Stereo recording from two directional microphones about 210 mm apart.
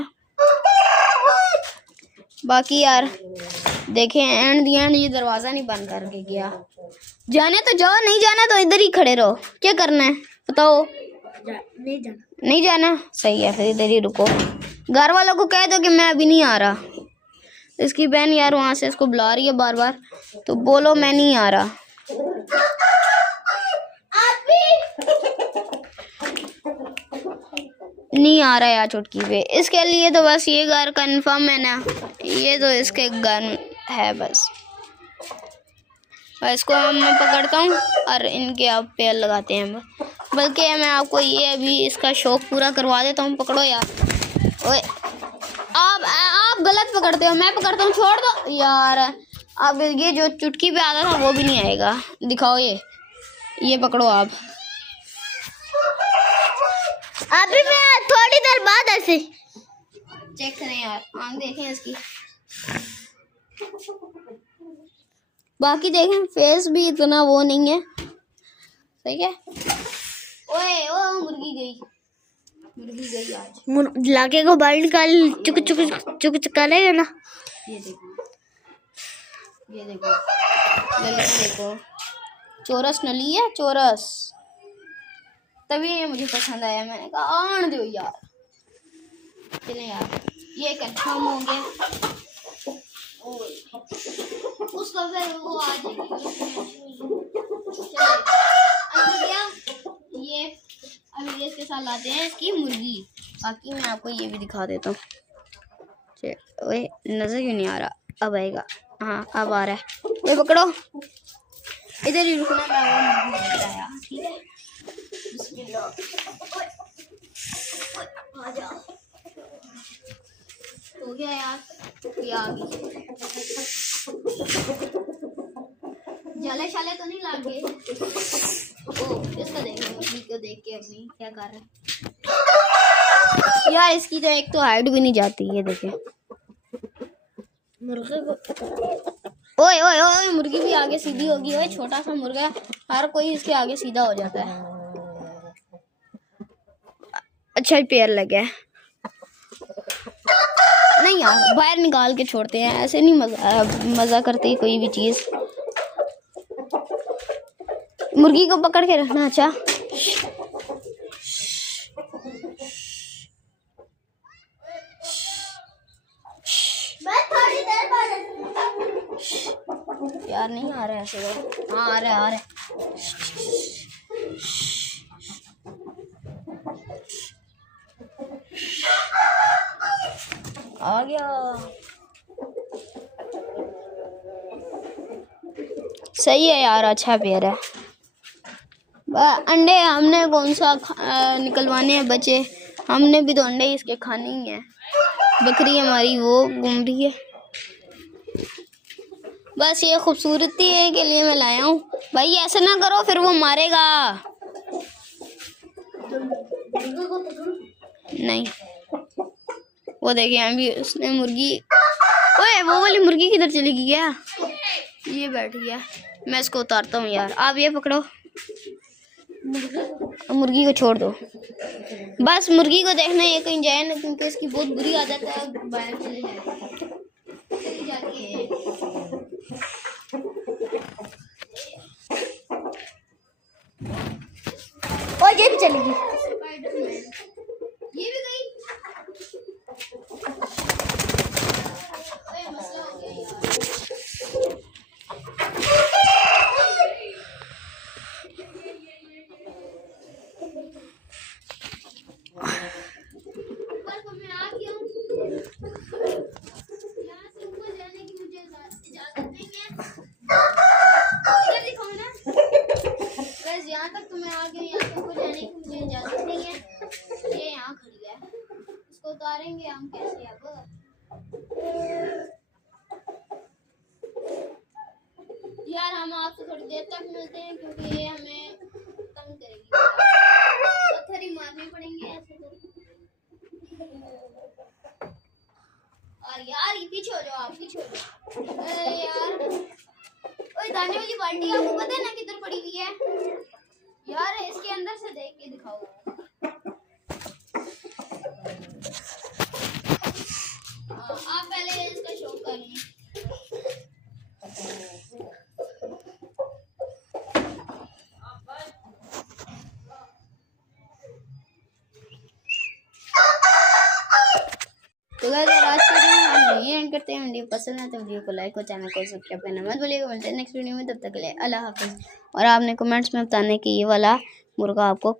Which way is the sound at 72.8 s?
10° right (ahead or behind).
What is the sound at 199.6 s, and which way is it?
A child's voice, 20° right (ahead or behind).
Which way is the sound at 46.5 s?
20° left (ahead or behind).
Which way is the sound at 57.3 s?
10° left (ahead or behind).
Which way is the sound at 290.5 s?
5° left (ahead or behind).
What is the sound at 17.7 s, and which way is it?
A woman's voice, 10° left (ahead or behind).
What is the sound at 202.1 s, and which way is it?
A woman's voice, 5° right (ahead or behind).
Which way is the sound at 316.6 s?
10° right (ahead or behind).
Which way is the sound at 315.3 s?
10° right (ahead or behind).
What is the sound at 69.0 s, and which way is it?
A woman's voice, 15° left (ahead or behind).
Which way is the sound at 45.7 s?
10° left (ahead or behind).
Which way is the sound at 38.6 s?
5° left (ahead or behind).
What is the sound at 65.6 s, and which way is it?
A woman's voice, 20° left (ahead or behind).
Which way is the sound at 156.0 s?
30° left (ahead or behind).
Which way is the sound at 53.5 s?
30° right (ahead or behind).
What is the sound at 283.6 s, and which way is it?
Bird, 5° right (ahead or behind).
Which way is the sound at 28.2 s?
5° right (ahead or behind).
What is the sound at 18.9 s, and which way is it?
Speech, 25° left (ahead or behind).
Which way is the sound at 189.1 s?
15° right (ahead or behind).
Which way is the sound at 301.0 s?
20° left (ahead or behind).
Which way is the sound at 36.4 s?
10° right (ahead or behind).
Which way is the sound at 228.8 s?
40° left (ahead or behind).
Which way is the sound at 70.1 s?
10° right (ahead or behind).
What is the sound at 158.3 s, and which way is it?
Speech, 5° left (ahead or behind).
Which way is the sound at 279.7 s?
50° left (ahead or behind).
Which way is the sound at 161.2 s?
20° right (ahead or behind).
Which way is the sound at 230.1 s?
45° left (ahead or behind).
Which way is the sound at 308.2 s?
Centre (ahead or behind).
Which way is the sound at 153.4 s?
30° left (ahead or behind).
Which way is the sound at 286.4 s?
25° right (ahead or behind).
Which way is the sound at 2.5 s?
Centre (ahead or behind).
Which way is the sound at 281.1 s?
40° left (ahead or behind).